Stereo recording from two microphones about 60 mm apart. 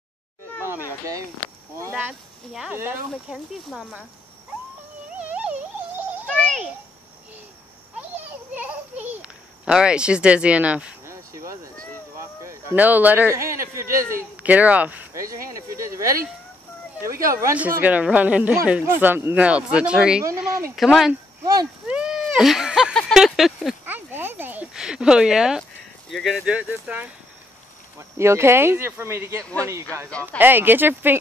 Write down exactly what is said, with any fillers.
Mommy, okay? One, that's, yeah, two. That's Mackenzie's mama. Three. All right, she's dizzy enough. No, she wasn't. She walked good. Okay. No, let her. Raise your hand if you're dizzy. Get her off. Raise your hand if you're dizzy. Ready? Here we go. Run to She's mommy. Gonna run into come on, come something on. else. Run, the run tree. Run to mommy. Come run. on. Run. I'm dizzy. Oh yeah. You're gonna do it this time? You okay? Yeah, it's easier for me to get one of you guys off. Hey, get your finger.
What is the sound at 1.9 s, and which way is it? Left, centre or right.
Speech, right.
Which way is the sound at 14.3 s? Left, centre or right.
Right.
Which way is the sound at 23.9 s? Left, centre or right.
Right.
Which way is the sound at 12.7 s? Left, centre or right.
Right.